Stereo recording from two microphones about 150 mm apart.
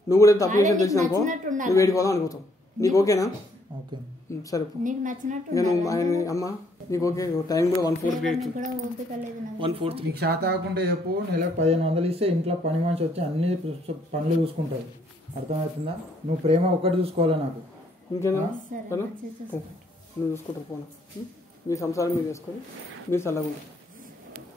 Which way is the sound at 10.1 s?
90° right.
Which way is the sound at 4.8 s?
60° right (ahead or behind).